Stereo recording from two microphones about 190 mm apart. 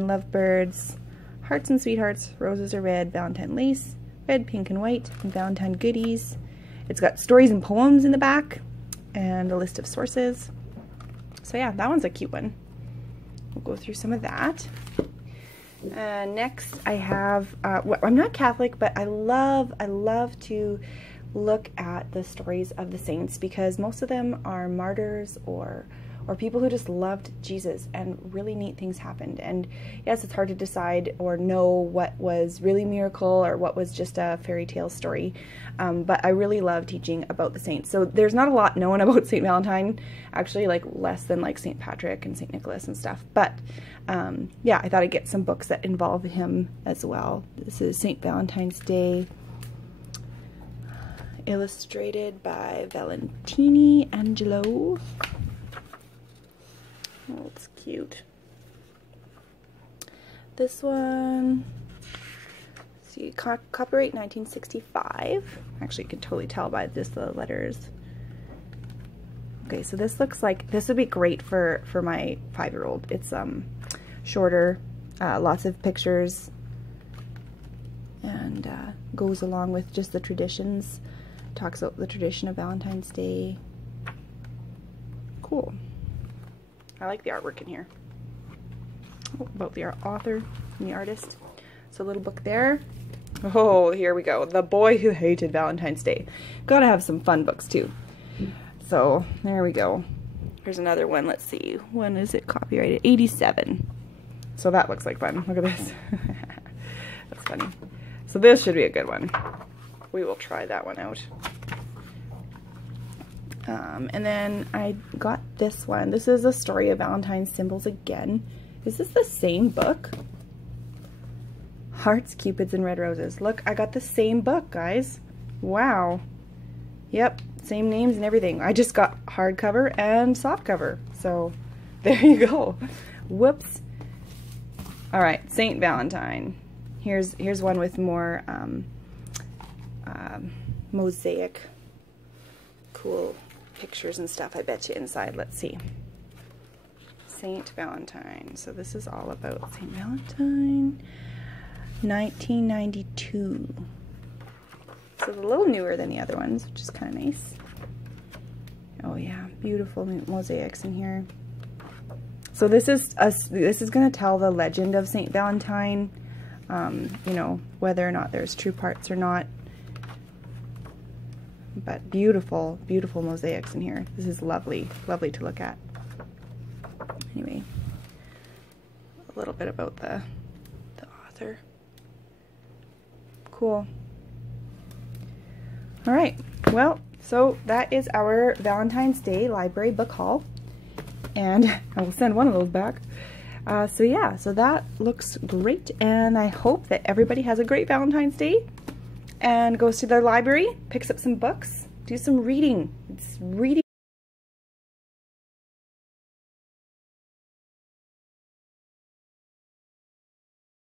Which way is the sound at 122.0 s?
15° left (ahead or behind).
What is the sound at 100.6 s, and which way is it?
Speech, 40° left (ahead or behind).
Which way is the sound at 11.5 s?
Centre (ahead or behind).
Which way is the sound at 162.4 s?
15° left (ahead or behind).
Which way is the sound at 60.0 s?
25° left (ahead or behind).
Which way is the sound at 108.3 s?
10° left (ahead or behind).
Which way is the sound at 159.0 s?
5° left (ahead or behind).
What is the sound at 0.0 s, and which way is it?
A woman's voice, 5° right (ahead or behind).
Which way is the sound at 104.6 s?
15° left (ahead or behind).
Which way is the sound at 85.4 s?
35° left (ahead or behind).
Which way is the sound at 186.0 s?
Centre (ahead or behind).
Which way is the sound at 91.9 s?
5° right (ahead or behind).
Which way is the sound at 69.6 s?
10° left (ahead or behind).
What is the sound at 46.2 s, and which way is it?
Speech, 20° left (ahead or behind).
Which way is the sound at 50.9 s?
20° left (ahead or behind).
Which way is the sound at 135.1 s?
Centre (ahead or behind).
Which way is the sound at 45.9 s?
5° left (ahead or behind).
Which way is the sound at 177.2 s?
10° right (ahead or behind).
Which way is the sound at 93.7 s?
5° left (ahead or behind).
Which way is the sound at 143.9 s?
25° right (ahead or behind).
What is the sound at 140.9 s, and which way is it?
Speech, 35° right (ahead or behind).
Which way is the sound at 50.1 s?
25° left (ahead or behind).